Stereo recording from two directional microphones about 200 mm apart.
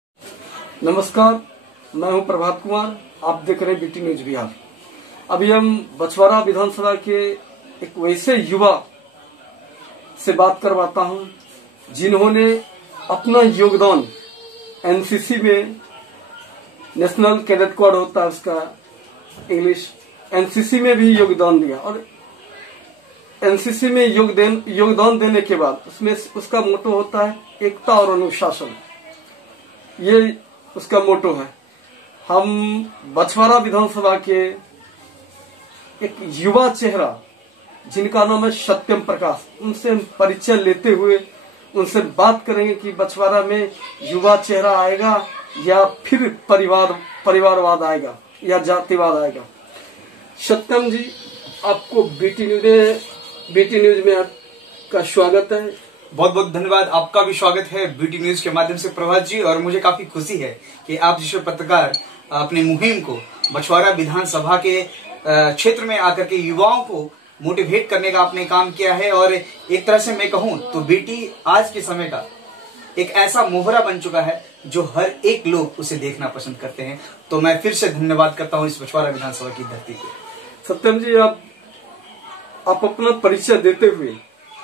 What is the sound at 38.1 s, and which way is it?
Speech, 15° left (ahead or behind).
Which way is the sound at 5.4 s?
20° left (ahead or behind).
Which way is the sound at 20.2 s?
15° left (ahead or behind).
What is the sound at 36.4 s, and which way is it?
Speech, 20° left (ahead or behind).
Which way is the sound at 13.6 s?
15° left (ahead or behind).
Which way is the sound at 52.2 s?
10° left (ahead or behind).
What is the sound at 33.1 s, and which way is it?
Speech, 20° left (ahead or behind).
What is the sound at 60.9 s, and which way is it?
A man's voice, centre (ahead or behind).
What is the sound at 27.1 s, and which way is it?
Speech, 15° left (ahead or behind).